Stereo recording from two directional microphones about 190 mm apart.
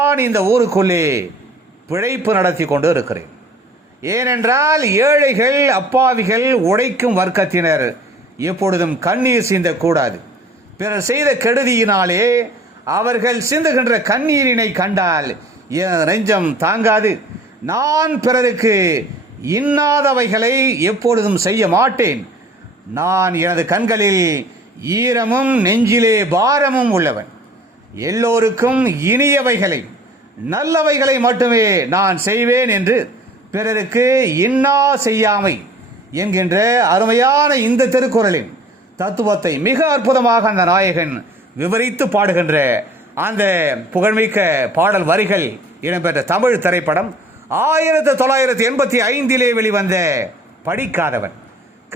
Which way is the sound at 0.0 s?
15° right (ahead or behind).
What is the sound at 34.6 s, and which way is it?
A man's voice, 15° right (ahead or behind).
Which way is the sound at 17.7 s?
15° right (ahead or behind).